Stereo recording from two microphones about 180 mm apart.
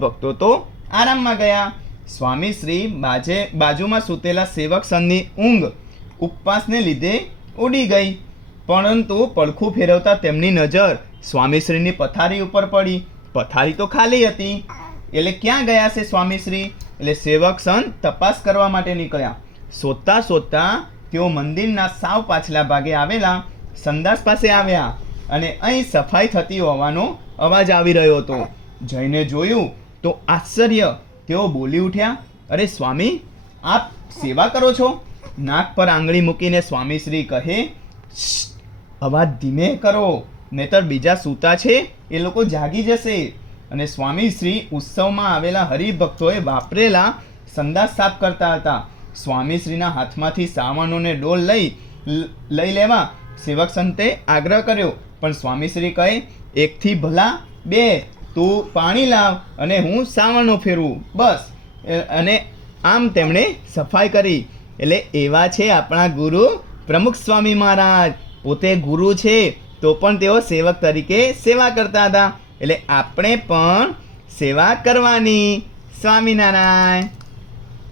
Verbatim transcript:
ભક્તો તો આરામમાં ગયા. સ્વામી શ્રી બાજે બાજુમાં સૂતેલા સેવક સનની ઊંઘ ઉપવાસને લીધે ઉડી ગઈ, પરંતુ પડખું ફેરવતા તેમની નજર સ્વામીશ્રીની પથારી ઉપર પડી. પથારી તો ખાલી હતી. એટલે ક્યાં ગયા છે સ્વામીશ્રી? એટલે સેવક સન તપાસ કરવા માટે નીકળ્યા. શોધતા શોધતા તેઓ મંદિરના સાવ પાછલા ભાગે આવેલા સંદાસ પાસે આવ્યા અને અહીં સફાઈ થતી હોવાનો અવાજ આવી રહ્યો હતો. જઈને જોયું તો આશ્ચર્ય! તેઓ બોલી ઉઠ્યા, અરે સ્વામી, આપ સેવા કરો છો? નાક પર આંગળી મૂકીને સ્વામીશ્રી કહે, અવાજ ધીમે કરો, નહીતર બીજા સૂતા છે એ લોકો જાગી જશે. અને સ્વામીશ્રી ઉત્સવમાં આવેલા હરિભક્તોએ વાપરેલા સંદાસ સાફ કરતા હતા. સ્વામીશ્રીના હાથમાંથી સાવરણોને ડોલ લઈ લઈ લેવા સેવક સંતે આગ્રહ કર્યો, પણ સ્વામીશ્રી કહે, એકથી ભલા બે, તું પાણી લાવ અને હું સાવરણો ફેરવું, બસ. અને આમ તેમણે સફાઈ કરી. એટલે એવા છે આપણા ગુરુ પ્રમુખ સ્વામી મહારાજ. પોતે ગુરુ છે તો પણ તેઓ સેવક તરીકે સેવા કરતા હતા. એટલે આપણે પણ સેવા કરવાની. સ્વામિનારાયણ.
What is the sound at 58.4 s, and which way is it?
A man's voice, 55° left (ahead or behind).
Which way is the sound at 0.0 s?
35° left (ahead or behind).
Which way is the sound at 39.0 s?
40° left (ahead or behind).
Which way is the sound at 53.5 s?
50° left (ahead or behind).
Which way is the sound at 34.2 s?
50° left (ahead or behind).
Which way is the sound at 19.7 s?
45° left (ahead or behind).